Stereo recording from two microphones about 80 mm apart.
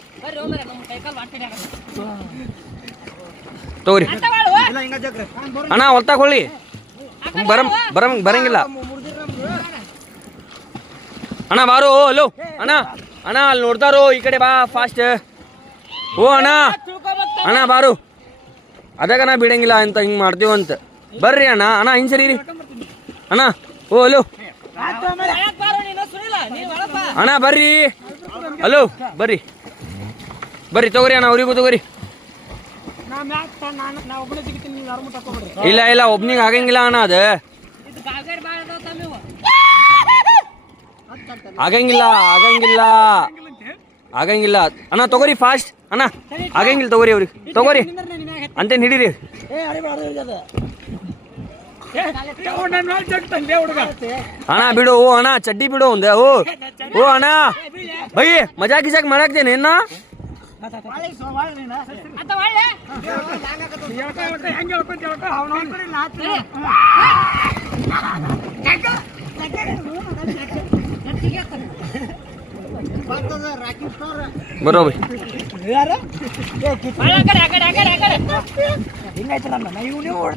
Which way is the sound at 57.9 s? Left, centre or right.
Centre.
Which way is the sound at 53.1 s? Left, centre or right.
Centre.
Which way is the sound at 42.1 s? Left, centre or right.
Left.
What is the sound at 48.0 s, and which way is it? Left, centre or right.
Speech, left.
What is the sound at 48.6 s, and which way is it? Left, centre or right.
A man's voice, left.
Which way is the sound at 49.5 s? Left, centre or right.
Left.